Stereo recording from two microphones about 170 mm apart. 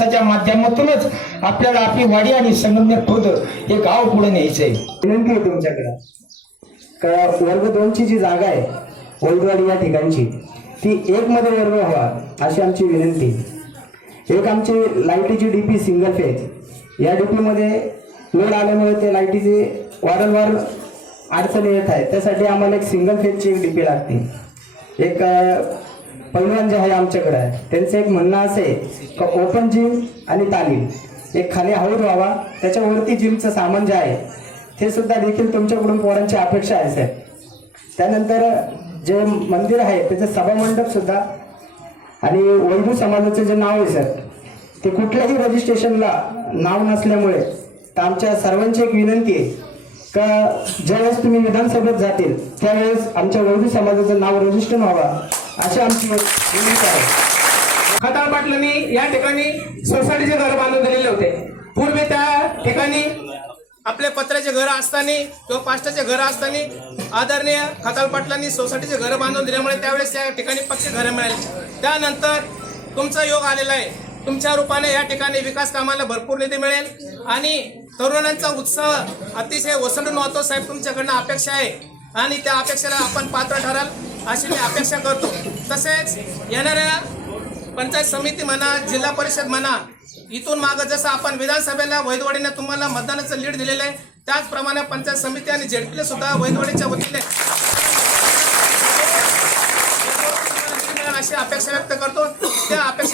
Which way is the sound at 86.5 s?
5° left (ahead or behind).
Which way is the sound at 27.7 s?
50° left (ahead or behind).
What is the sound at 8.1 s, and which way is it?
Speech, 50° left (ahead or behind).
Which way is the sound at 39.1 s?
50° left (ahead or behind).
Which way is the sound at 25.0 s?
50° left (ahead or behind).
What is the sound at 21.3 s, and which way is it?
A man's voice, 55° left (ahead or behind).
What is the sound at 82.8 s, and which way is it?
Speech, 5° left (ahead or behind).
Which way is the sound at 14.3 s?
55° left (ahead or behind).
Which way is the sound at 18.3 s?
50° left (ahead or behind).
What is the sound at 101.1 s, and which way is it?
Speech, 5° left (ahead or behind).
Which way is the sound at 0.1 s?
55° left (ahead or behind).